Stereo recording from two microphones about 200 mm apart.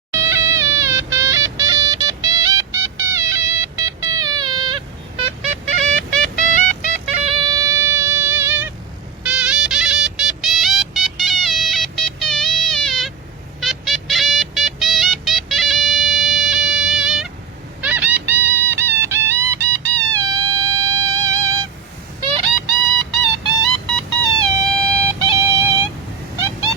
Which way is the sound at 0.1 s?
15° right (ahead or behind).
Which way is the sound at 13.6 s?
Centre (ahead or behind).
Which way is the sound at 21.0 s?
15° right (ahead or behind).